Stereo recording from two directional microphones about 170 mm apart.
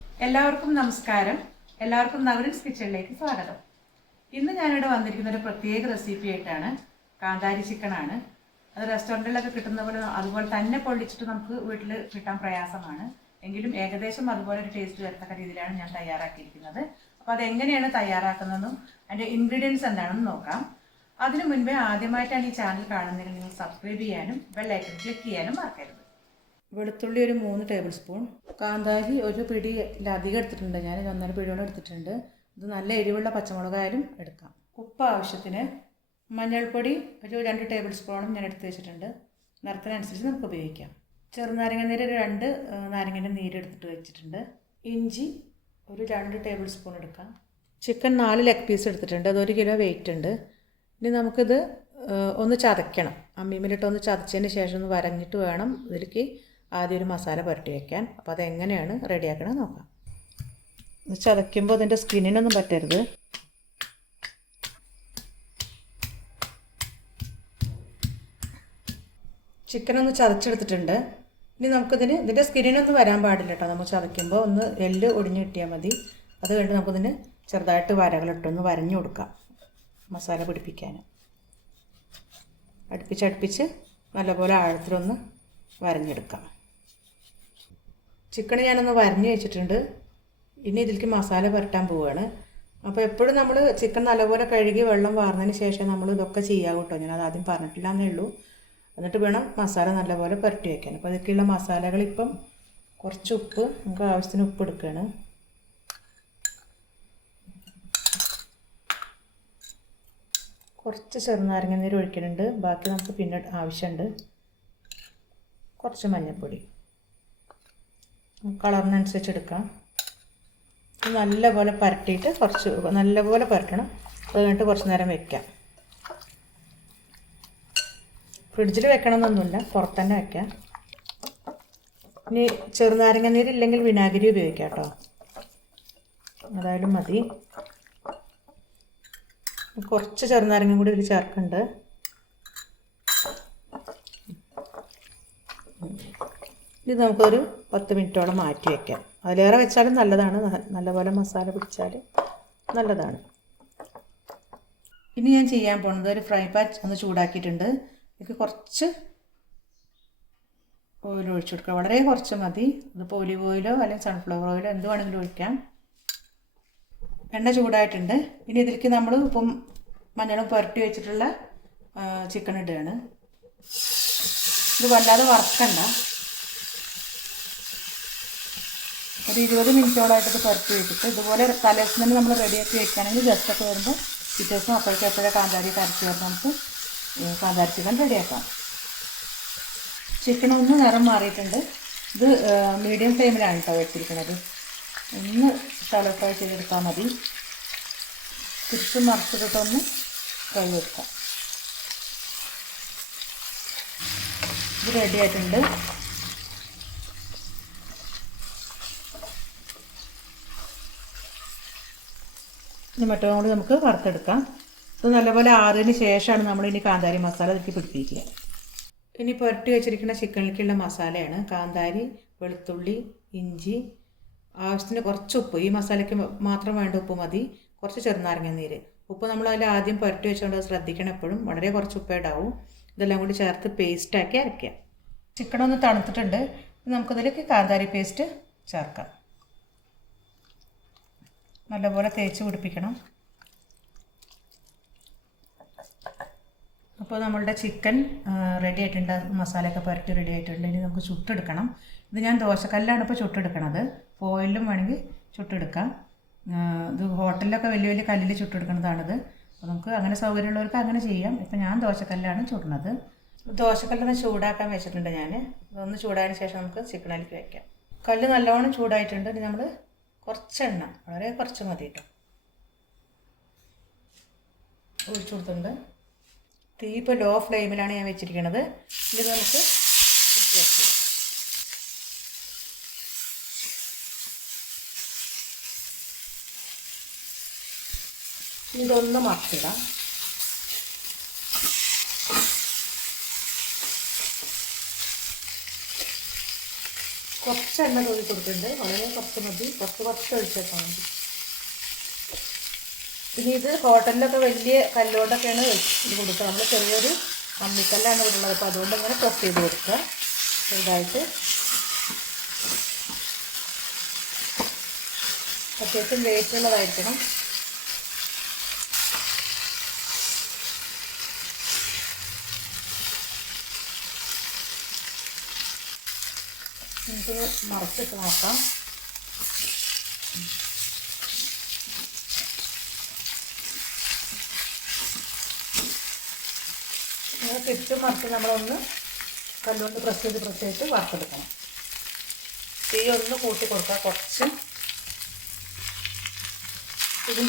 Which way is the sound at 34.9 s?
40° left (ahead or behind).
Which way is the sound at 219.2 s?
60° left (ahead or behind).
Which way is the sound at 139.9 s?
40° right (ahead or behind).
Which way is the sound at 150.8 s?
30° right (ahead or behind).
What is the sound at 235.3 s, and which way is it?
A woman's voice, centre (ahead or behind).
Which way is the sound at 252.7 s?
15° right (ahead or behind).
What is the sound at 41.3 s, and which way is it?
A woman's voice, 45° left (ahead or behind).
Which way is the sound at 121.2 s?
35° right (ahead or behind).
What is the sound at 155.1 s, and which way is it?
A woman's voice, 50° right (ahead or behind).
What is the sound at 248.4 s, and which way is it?
A woman's voice, 15° right (ahead or behind).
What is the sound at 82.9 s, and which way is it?
Speech, 55° right (ahead or behind).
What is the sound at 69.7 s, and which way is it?
A woman's voice, 55° right (ahead or behind).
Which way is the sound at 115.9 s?
35° right (ahead or behind).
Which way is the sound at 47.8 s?
40° left (ahead or behind).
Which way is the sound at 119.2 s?
35° right (ahead or behind).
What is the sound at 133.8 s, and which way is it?
Speech, 40° right (ahead or behind).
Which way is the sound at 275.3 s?
70° right (ahead or behind).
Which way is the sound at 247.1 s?
5° right (ahead or behind).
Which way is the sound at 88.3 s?
55° right (ahead or behind).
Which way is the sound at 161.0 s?
55° right (ahead or behind).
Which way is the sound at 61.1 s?
50° right (ahead or behind).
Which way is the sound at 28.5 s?
25° right (ahead or behind).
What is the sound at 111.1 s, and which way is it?
A woman's voice, 45° right (ahead or behind).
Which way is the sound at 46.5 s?
45° left (ahead or behind).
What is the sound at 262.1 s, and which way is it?
Speech, 20° right (ahead or behind).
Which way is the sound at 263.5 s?
60° right (ahead or behind).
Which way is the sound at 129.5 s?
35° right (ahead or behind).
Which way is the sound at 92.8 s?
55° right (ahead or behind).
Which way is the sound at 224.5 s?
60° left (ahead or behind).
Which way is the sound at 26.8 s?
55° right (ahead or behind).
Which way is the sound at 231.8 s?
60° left (ahead or behind).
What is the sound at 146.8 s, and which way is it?
A woman's voice, 50° right (ahead or behind).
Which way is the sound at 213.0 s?
45° right (ahead or behind).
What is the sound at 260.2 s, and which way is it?
A woman's voice, 20° right (ahead or behind).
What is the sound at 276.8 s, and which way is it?
A woman's voice, 50° right (ahead or behind).